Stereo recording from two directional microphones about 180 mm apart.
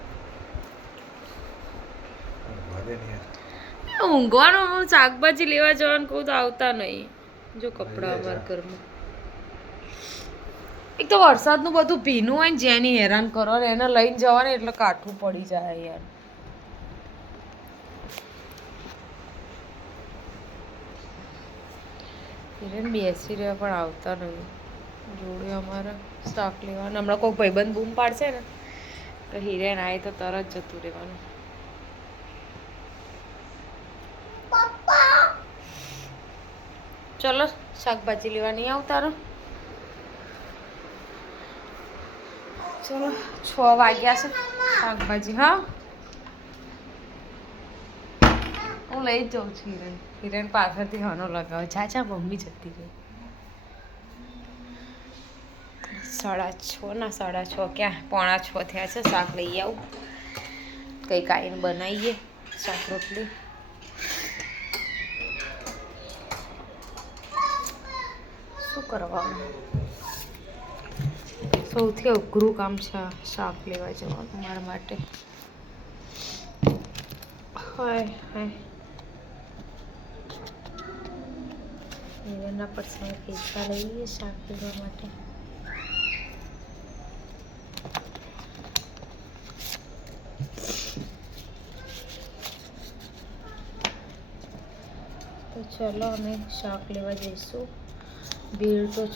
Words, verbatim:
ઊંઘવાનું શાકભાજી લેવા જવાનું કહું તો આવતા નહીં. જો કપડા અમારા ઘરમાં એક તો વરસાદનું બધું ભીનું હોય ને જેની હેરાન કરો ને એને લઈને જવાનું એટલે કાઠું પડી જાય યાર. બેસી રહ્યા પણ આવતા નહીં. જોડે અમારે શાક લેવાનું હમણાં કોઈ ભાઈબંધ બૂમ પાડશે ને તો હિરેન આવે તો તરત જતું રહેવાનું. ચલો શાકભાજી લેવા નહીં આવતારો. ચલો છ વાગ્યા છે શાકભાજી. હા હું લઈ જ જાઉં છું હિરેન. હિરેન પાછળથી હનો લગાવે જા જા મમ્મી જતી ગઈ. સાડા છ ના સાડા છ ક્યાં પોણા છ થયા છે. શાક લઈ આવું કંઈક આવીને બનાવીએ શાક રોટલી. શું કરવાનું સૌથી અઘરું કામ છે શાક લેવા જવાનું મારા માટે. હાય હાય એના પર્સનલ પૈસા લઈએ શાક લેવા માટે. તો ચલો અમે શાક લેવા જઈશું. ભીડ તો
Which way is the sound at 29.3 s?
5° left (ahead or behind).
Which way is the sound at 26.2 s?
Centre (ahead or behind).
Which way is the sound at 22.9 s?
5° right (ahead or behind).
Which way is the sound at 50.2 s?
10° left (ahead or behind).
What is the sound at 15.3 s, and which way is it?
Speech, 20° right (ahead or behind).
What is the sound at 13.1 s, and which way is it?
A woman's voice, 20° left (ahead or behind).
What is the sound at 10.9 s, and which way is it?
A woman's voice, 15° left (ahead or behind).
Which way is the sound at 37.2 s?
5° left (ahead or behind).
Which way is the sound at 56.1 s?
Centre (ahead or behind).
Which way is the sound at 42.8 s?
10° left (ahead or behind).